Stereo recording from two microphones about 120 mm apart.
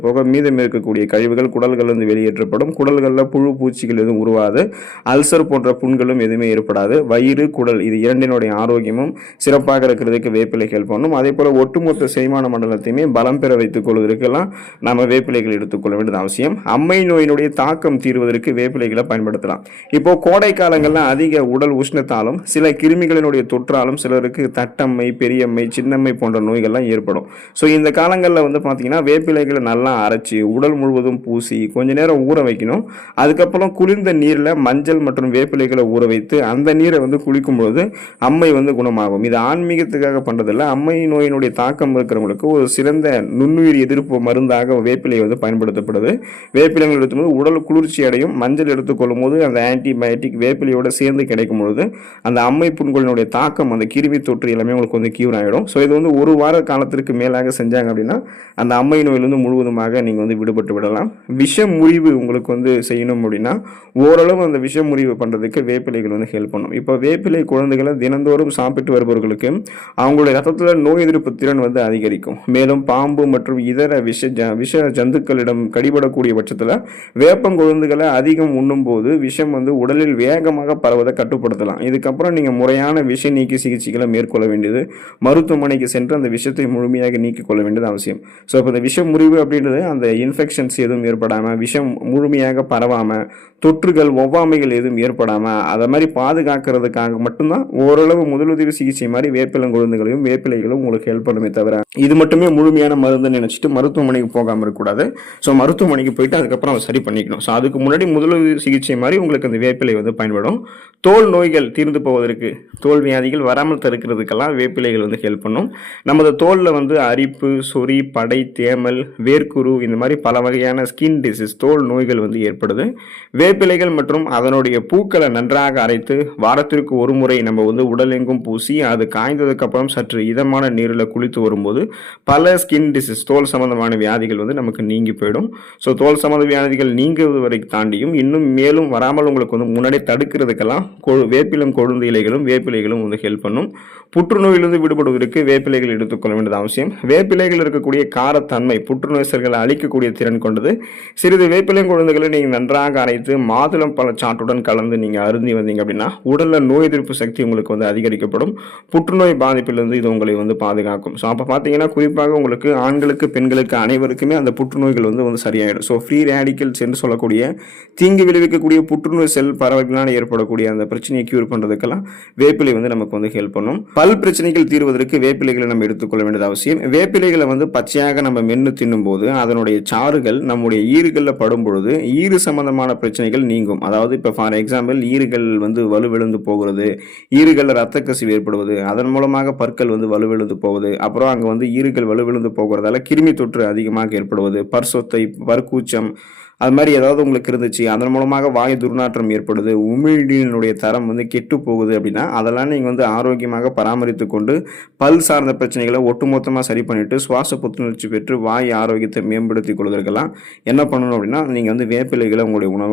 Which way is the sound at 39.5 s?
15° left (ahead or behind).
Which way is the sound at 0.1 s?
30° left (ahead or behind).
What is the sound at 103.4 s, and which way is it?
Speech, 30° left (ahead or behind).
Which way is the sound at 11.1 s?
35° left (ahead or behind).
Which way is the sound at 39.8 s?
30° left (ahead or behind).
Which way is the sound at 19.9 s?
30° left (ahead or behind).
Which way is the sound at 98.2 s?
20° left (ahead or behind).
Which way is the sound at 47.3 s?
25° left (ahead or behind).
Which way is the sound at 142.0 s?
30° left (ahead or behind).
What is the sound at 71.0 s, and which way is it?
A man's voice, 25° left (ahead or behind).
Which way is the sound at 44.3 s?
55° left (ahead or behind).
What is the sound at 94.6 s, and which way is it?
Speech, 25° left (ahead or behind).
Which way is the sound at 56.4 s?
35° left (ahead or behind).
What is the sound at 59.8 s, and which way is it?
Speech, 25° left (ahead or behind).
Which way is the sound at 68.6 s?
50° left (ahead or behind).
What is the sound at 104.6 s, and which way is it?
Speech, 35° left (ahead or behind).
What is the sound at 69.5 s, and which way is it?
Speech, 30° left (ahead or behind).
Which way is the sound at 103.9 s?
20° left (ahead or behind).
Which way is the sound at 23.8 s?
25° left (ahead or behind).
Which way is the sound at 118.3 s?
20° left (ahead or behind).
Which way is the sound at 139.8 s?
45° left (ahead or behind).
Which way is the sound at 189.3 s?
30° left (ahead or behind).